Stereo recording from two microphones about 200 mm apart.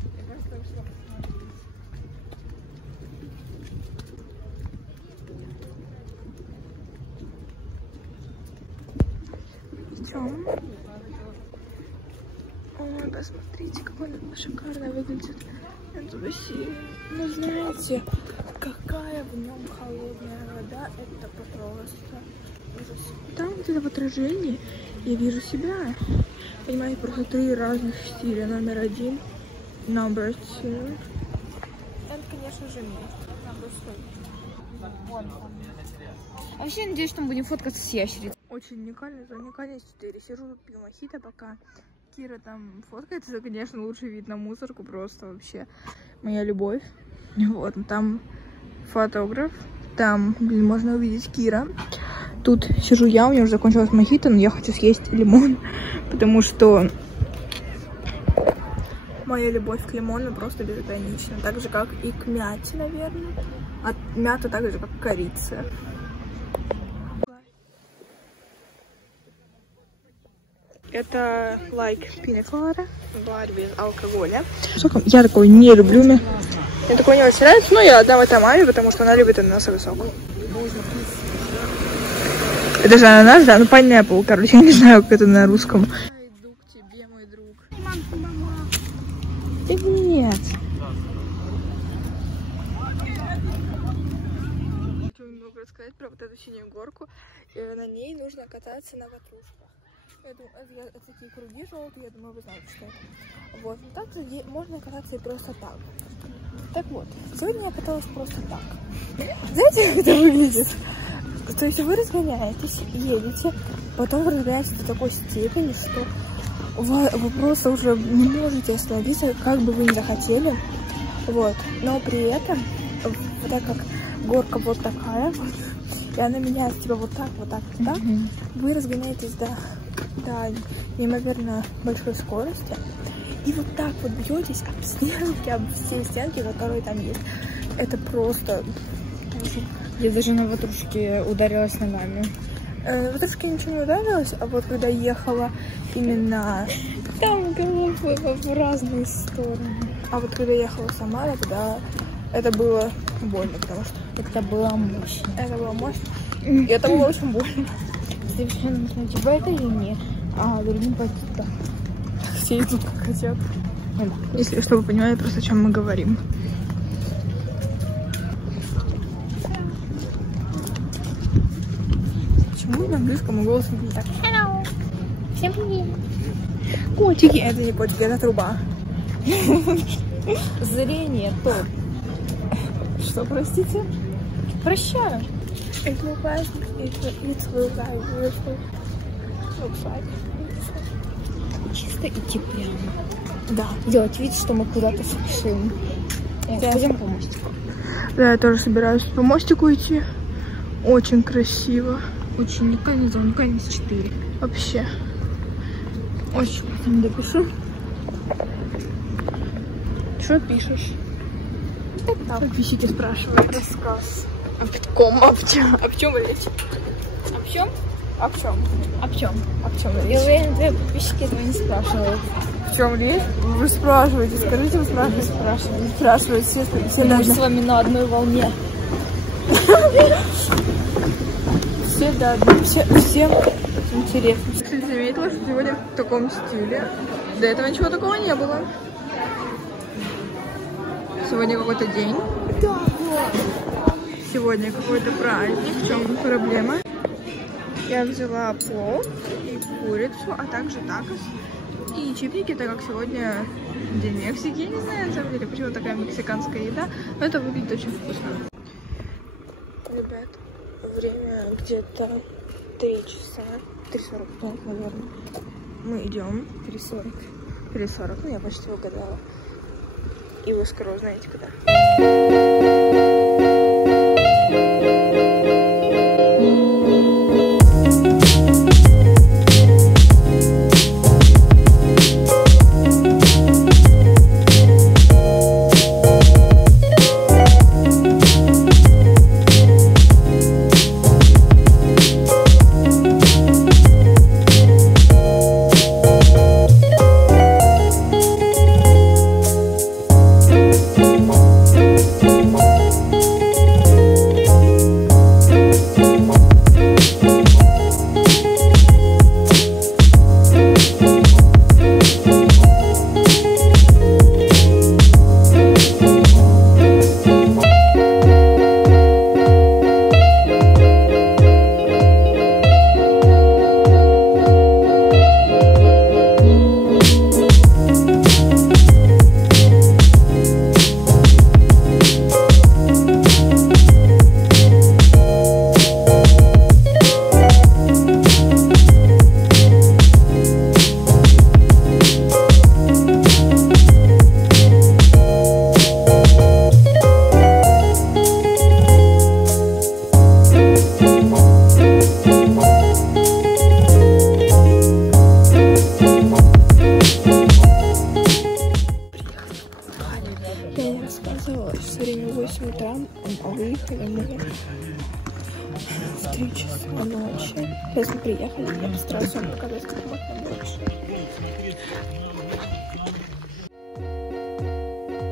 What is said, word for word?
Der Rest of Schloss Martins. Идем. Ой, посмотрите, как он шикарно выглядит. Это бассейн. Но знаете, какая в нем холодная вода, это просто ужас. Там вот это в отражении я вижу себя. Понимаете, просто три разных стиля. Номер один, number two. Это, конечно же, нет. Number three. Вон он. А вообще, надеюсь, что мы будем фоткаться с ящерицей. Очень уникально, за уникальность четыре. Сижу тут, пью мохито, пока Кира там фоткается. Это, конечно, лучший вид на мусорку, просто вообще моя любовь. Вот, там фотограф. Там, блин, можно увидеть Кира. Тут сижу я, у меня уже закончилась мохито, но я хочу съесть лимон, потому что моя любовь к лимону просто безгранична. Так же, как и к мяте, наверное. А мята так же, как корица. Это like pina colada, but без алкоголя. Я такой не люблю. Мне такой не очень нравится, но я отдам это маме, потому что она любит ананасовый сок. Это же ананас, да? Ну, pineapple, короче, я не знаю, как это на русском. Я иду к тебе, мой друг. Привет. Хочу немного рассказать про вот эту синюю горку. И на ней нужно кататься на ватрушках. Это, это, это такие круги желтые, я думаю, вы знаете, что это. Вот, но также можно кататься и просто так. Так вот, сегодня я каталась просто так. Знаете, как это выглядит? То есть вы разгоняетесь, едете, потом вы разгоняетесь до такой степени, что вы, вы просто уже не можете остановиться, как бы вы ни захотели. Вот, но при этом, вот так как горка вот такая, вот, и она меняется типа вот так, вот так, вот так, mm-hmm. вы разгоняетесь до, до неимоверно большой скорости, и вот так вот бьетесь об стенки, об все стенки, которые там есть. Это просто... Я даже на ватрушке ударилась ногами. Э, на ватрушке ничего не ударилась, а вот когда ехала именно... Там головы в разные стороны. А вот когда ехала сама, тогда это было больно, потому что... Это было мощно. Это было мощно. И это было очень больно. Совершенно нужно идти в этой линии, а другим пойти туда. Все идут как хотят. Если что, вы понимаете просто, о чем мы говорим. Почему на английском мой голос не так? Hello! Всем привет! Котики! Это не котики, это труба. Зрение топ. Что, простите? Прощаю. It's my life. It's my life. Чисто идти прямо. Да, делать вид, что мы куда-то спешим. Пойдем по мостику. Да, я тоже собираюсь по мостику идти. Очень красиво. Очень, никогда не знаю, никогда не с четыре. Вообще. Очень. Не допишу. Что пишешь? Подписчики спрашивают. Рассказ. Об ком? Об чем? Об чем речь? Об чем? Об чем? Об чем? Об чем речь? Я уверена, твои подписчики этого не спрашивают. В чем речь? Вы спрашиваете, скажите, вы спрашиваете. Спрашиваете. Спрашиваете, все, все мы с вами на одной волне. Все, да, все, всем интересно. Кстати, заметила, что сегодня в таком стиле. До этого ничего такого не было. Сегодня какой-то день. Сегодня какой-то праздник. В чем проблема? Я взяла плов и курицу, а также такос и чипники, так как сегодня день Мексики. Я не знаю, на самом деле, почему такая мексиканская еда, но это выглядит очень вкусно. Ребят, время где-то три часа, три сорок пять, наверное. Мы идем. три сорок. три сорок, ну я почти угадала. И вы скоро узнаете, когда. Выехали мы в три часа ночи. Сейчас мы приехали, я постараюсь вам показать как можно больше.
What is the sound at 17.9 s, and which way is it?
A woman's voice, 25° left (ahead or behind).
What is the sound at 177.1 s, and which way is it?
Speech, 40° left (ahead or behind).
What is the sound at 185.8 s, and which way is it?
Speech, 10° left (ahead or behind).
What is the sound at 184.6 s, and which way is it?
Speech, 30° left (ahead or behind).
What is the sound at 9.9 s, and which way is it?
Cat, 15° left (ahead or behind).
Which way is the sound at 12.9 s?
15° left (ahead or behind).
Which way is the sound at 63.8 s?
10° left (ahead or behind).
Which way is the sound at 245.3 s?
5° left (ahead or behind).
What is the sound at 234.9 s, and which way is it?
A woman's voice, 5° left (ahead or behind).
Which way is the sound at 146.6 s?
30° left (ahead or behind).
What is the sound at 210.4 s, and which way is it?
A woman's voice, 35° right (ahead or behind).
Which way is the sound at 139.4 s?
40° left (ahead or behind).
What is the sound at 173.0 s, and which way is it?
Speech, 20° left (ahead or behind).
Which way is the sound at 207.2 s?
10° left (ahead or behind).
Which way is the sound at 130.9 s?
20° left (ahead or behind).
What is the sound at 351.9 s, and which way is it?
Music, centre (ahead or behind).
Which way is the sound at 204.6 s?
Centre (ahead or behind).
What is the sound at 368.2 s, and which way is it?
Speech, 25° left (ahead or behind).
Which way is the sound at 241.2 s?
20° left (ahead or behind).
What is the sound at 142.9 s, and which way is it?
Speech, 15° left (ahead or behind).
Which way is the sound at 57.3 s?
Centre (ahead or behind).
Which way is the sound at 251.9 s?
Centre (ahead or behind).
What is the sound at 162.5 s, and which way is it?
Speech, 30° left (ahead or behind).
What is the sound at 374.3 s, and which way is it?
Music, centre (ahead or behind).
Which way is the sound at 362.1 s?
25° left (ahead or behind).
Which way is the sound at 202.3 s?
30° right (ahead or behind).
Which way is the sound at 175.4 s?
30° left (ahead or behind).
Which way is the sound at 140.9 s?
35° left (ahead or behind).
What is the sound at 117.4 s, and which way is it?
Speech, 15° left (ahead or behind).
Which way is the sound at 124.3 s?
20° left (ahead or behind).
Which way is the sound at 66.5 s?
35° right (ahead or behind).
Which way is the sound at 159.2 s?
30° left (ahead or behind).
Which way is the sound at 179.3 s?
30° left (ahead or behind).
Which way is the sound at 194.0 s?
40° left (ahead or behind).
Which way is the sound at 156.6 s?
10° left (ahead or behind).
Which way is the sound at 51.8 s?
25° left (ahead or behind).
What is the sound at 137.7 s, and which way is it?
Speech, 15° left (ahead or behind).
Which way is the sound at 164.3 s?
10° left (ahead or behind).